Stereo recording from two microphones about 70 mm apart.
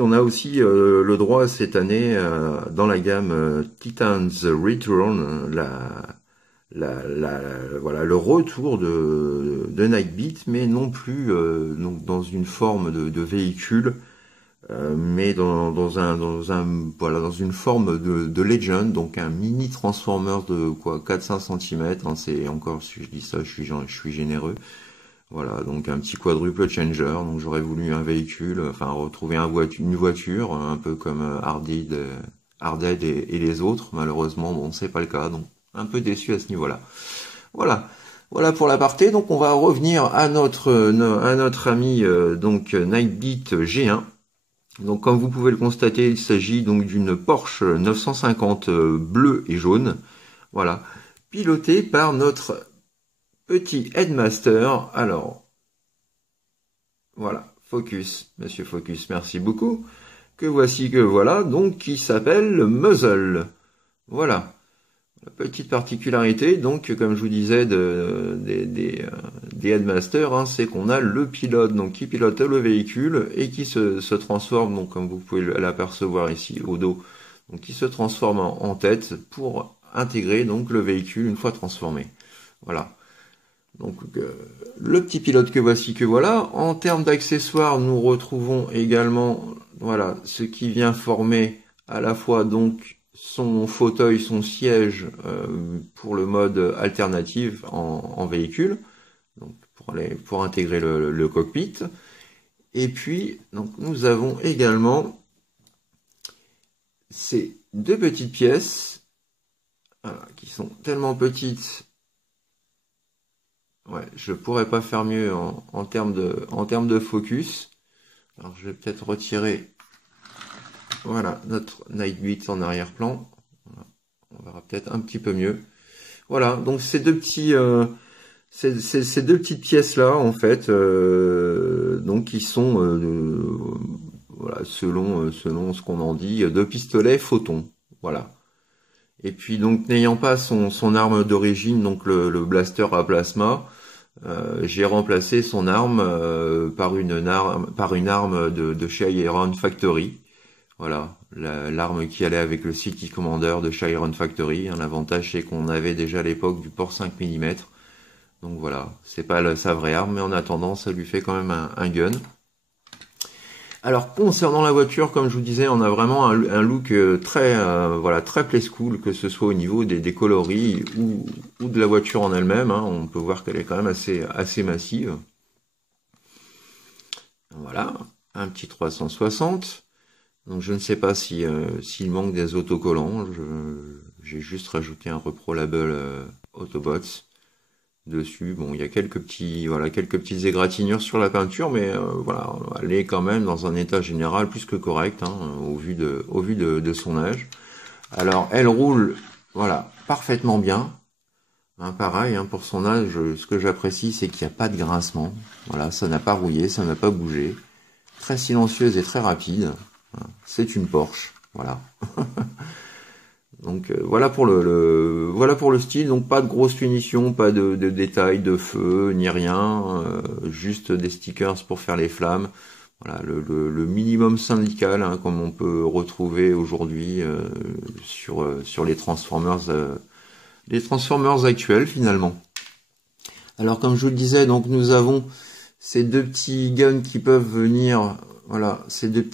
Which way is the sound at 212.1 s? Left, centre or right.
Left.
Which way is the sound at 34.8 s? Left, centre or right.
Left.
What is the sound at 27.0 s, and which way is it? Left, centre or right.
Speech, left.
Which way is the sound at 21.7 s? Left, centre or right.
Left.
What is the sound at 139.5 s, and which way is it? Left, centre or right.
Speech, left.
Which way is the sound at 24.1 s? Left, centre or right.
Left.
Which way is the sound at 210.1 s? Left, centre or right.
Left.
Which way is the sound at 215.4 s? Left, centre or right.
Left.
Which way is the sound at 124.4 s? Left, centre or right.
Left.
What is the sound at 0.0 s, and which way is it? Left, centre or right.
Speech, left.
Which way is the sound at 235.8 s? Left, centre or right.
Left.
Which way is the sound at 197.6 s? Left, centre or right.
Left.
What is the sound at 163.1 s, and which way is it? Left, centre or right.
Speech, left.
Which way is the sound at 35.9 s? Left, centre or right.
Left.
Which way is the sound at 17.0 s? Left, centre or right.
Left.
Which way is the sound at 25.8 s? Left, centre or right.
Left.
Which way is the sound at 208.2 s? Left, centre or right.
Left.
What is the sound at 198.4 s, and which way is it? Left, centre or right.
Speech, left.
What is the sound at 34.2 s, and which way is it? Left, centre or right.
Speech, left.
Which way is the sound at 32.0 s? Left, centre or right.
Left.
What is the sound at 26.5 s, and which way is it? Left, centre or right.
Speech, left.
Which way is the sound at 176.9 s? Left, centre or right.
Centre.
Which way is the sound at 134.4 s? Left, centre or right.
Left.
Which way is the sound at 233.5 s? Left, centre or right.
Left.